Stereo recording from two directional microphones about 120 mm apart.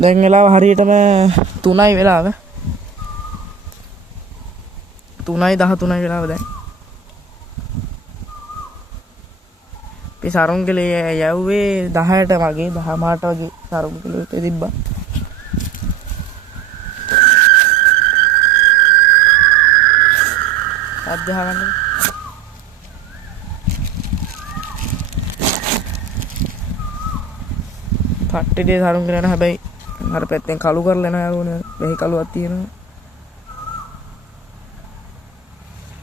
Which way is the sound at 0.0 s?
70° right (ahead or behind).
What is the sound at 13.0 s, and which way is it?
Speech, 25° right (ahead or behind).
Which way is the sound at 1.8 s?
25° right (ahead or behind).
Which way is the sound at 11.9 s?
30° right (ahead or behind).